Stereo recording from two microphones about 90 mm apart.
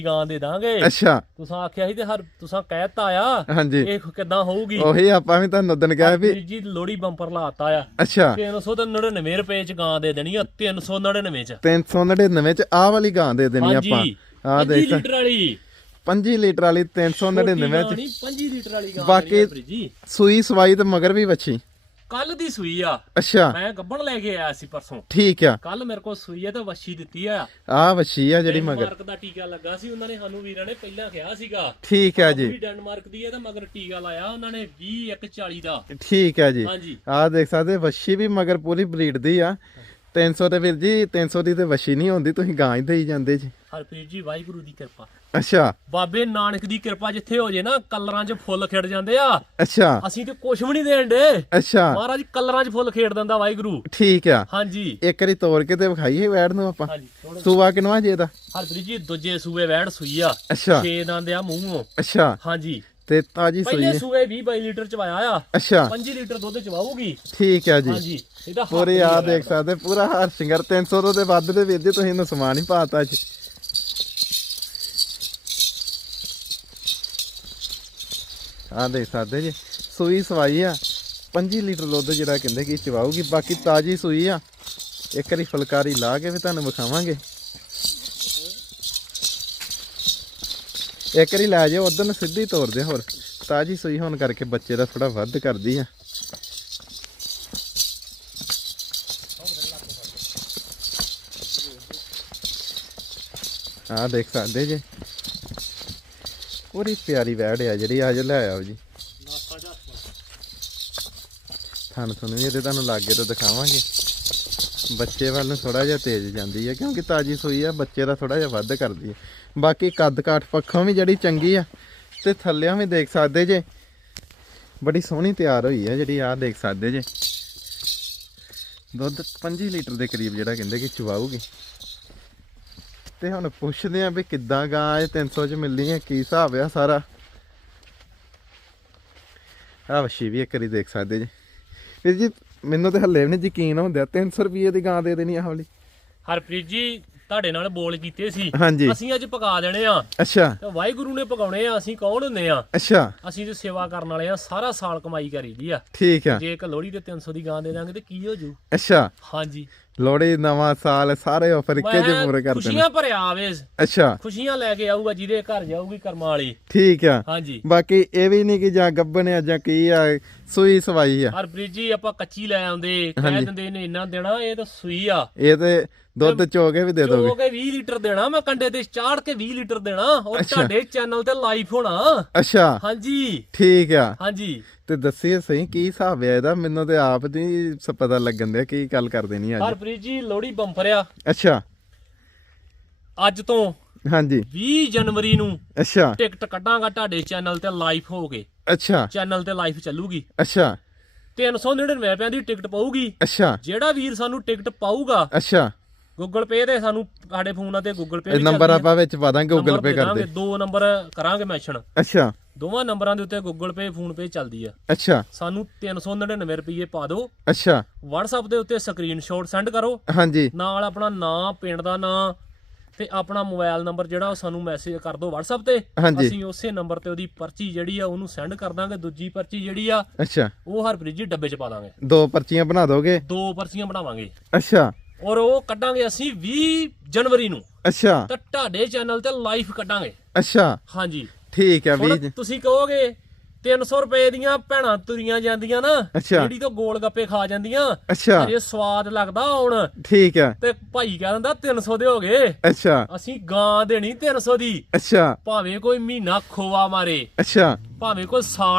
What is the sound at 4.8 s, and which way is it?
Speech, 50° left (ahead or behind).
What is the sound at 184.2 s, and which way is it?
A man's voice, 15° left (ahead or behind).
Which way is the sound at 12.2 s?
55° left (ahead or behind).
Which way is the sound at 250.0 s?
35° left (ahead or behind).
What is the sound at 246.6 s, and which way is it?
A man's voice, 10° left (ahead or behind).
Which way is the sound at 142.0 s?
40° left (ahead or behind).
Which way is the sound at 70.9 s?
40° left (ahead or behind).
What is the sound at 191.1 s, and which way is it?
Speech, 35° left (ahead or behind).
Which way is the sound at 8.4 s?
10° left (ahead or behind).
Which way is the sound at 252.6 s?
35° left (ahead or behind).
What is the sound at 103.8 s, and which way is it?
Speech, 10° left (ahead or behind).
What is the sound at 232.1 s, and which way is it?
A man's voice, 50° left (ahead or behind).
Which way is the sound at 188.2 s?
40° left (ahead or behind).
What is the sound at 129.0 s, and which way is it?
Speech, centre (ahead or behind).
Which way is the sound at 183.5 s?
50° left (ahead or behind).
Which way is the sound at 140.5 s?
40° left (ahead or behind).